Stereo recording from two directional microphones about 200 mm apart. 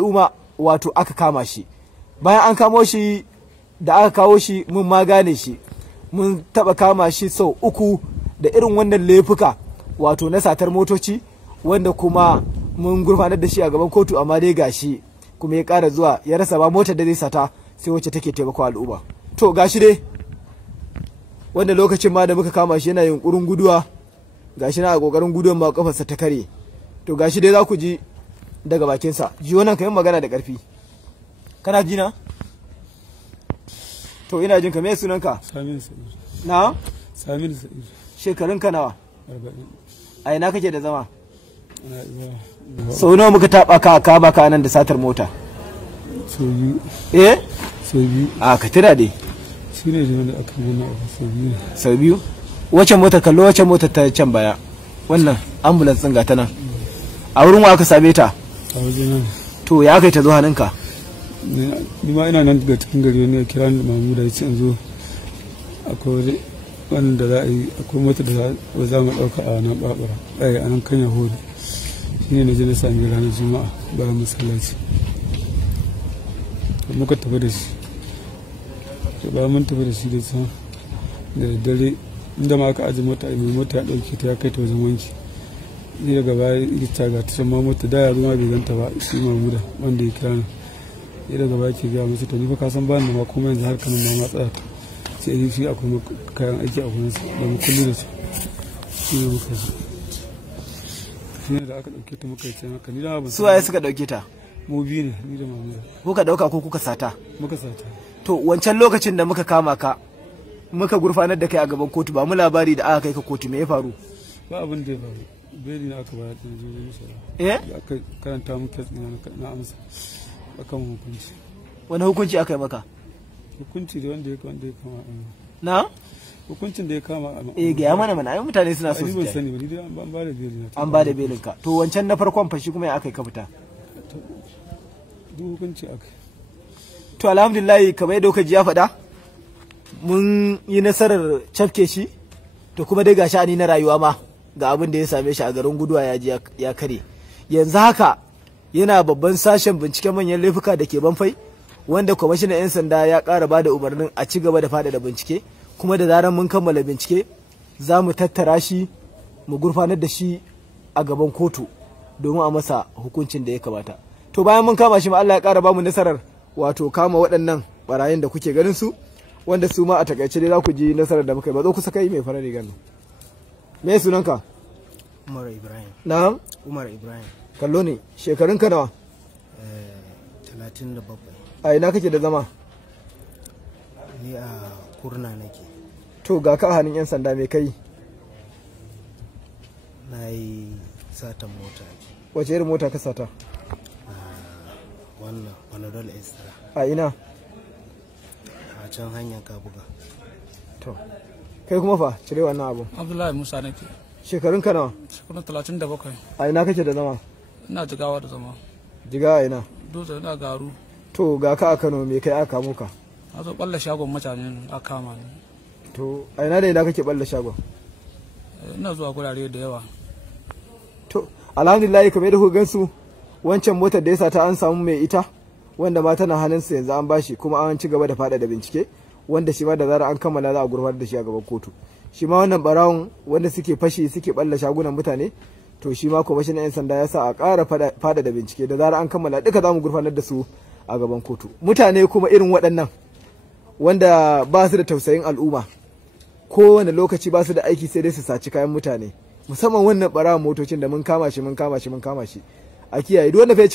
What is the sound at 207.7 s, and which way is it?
A man's voice, 10° left (ahead or behind).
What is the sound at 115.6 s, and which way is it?
Speech, 10° left (ahead or behind).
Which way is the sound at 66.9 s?
20° left (ahead or behind).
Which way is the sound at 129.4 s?
20° left (ahead or behind).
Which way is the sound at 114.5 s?
10° left (ahead or behind).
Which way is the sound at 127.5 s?
Centre (ahead or behind).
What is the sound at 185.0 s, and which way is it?
Speech, 10° left (ahead or behind).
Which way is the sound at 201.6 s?
Centre (ahead or behind).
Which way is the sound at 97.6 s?
50° left (ahead or behind).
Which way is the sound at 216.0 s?
Centre (ahead or behind).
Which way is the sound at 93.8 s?
45° left (ahead or behind).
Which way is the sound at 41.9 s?
35° left (ahead or behind).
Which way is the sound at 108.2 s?
Centre (ahead or behind).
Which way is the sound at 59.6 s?
Centre (ahead or behind).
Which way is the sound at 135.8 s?
25° left (ahead or behind).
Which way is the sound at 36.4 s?
Centre (ahead or behind).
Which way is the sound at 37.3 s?
20° left (ahead or behind).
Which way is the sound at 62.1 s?
20° left (ahead or behind).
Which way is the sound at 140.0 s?
Centre (ahead or behind).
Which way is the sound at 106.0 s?
Centre (ahead or behind).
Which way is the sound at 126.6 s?
15° left (ahead or behind).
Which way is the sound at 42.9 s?
Centre (ahead or behind).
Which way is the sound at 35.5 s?
20° left (ahead or behind).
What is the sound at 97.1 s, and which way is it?
Speech, 40° left (ahead or behind).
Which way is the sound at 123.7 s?
15° left (ahead or behind).